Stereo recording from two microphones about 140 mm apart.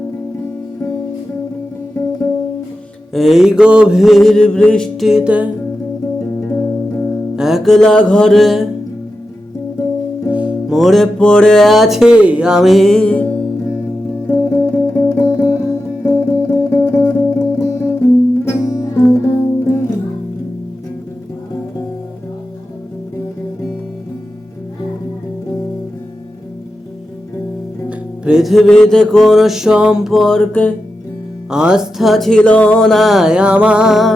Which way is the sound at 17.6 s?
20° left (ahead or behind).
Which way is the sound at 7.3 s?
Centre (ahead or behind).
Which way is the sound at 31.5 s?
5° right (ahead or behind).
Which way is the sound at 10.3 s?
5° right (ahead or behind).